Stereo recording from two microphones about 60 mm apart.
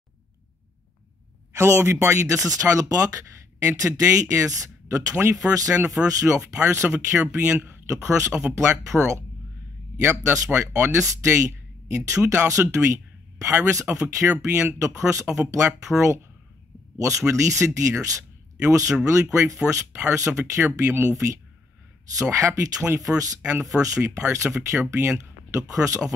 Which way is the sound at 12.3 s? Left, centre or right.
Right.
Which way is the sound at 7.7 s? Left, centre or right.
Right.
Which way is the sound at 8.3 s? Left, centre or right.
Centre.